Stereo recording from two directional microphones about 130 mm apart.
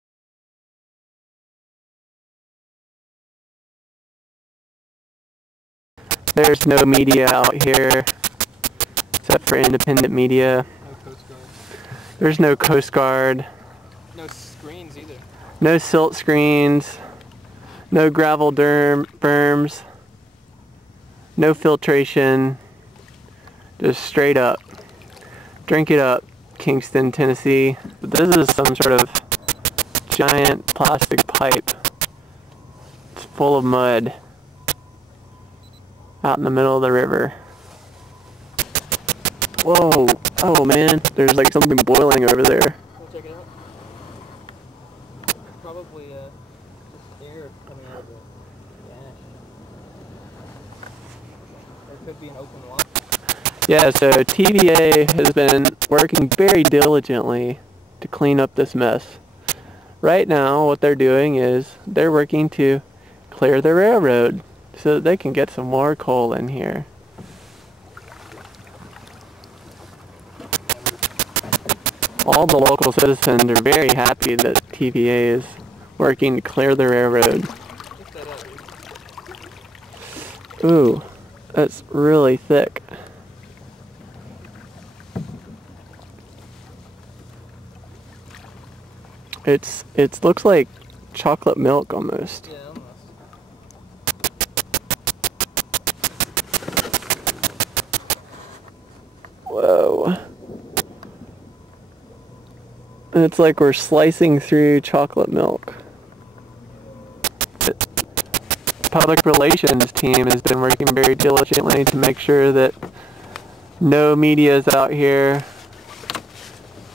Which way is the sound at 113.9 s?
10° right (ahead or behind).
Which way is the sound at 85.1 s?
5° left (ahead or behind).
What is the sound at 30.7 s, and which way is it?
Speech, 5° right (ahead or behind).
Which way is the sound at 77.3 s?
Centre (ahead or behind).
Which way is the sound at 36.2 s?
5° right (ahead or behind).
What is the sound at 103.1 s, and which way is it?
Speech, 15° right (ahead or behind).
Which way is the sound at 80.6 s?
30° right (ahead or behind).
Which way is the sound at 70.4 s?
Centre (ahead or behind).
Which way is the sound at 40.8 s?
5° right (ahead or behind).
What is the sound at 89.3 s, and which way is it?
Speech, 15° right (ahead or behind).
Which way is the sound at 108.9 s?
15° right (ahead or behind).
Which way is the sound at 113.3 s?
Centre (ahead or behind).